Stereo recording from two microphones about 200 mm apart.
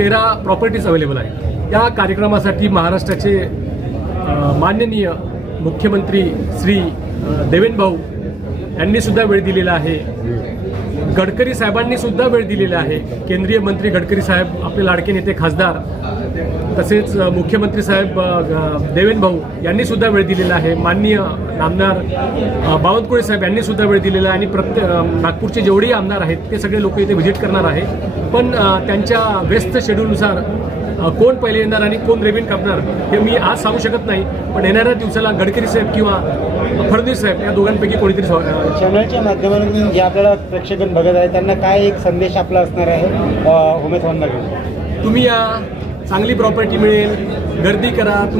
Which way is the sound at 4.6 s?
15° right (ahead or behind).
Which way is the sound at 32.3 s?
15° right (ahead or behind).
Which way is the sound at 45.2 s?
15° right (ahead or behind).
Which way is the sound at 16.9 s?
15° right (ahead or behind).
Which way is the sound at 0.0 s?
15° right (ahead or behind).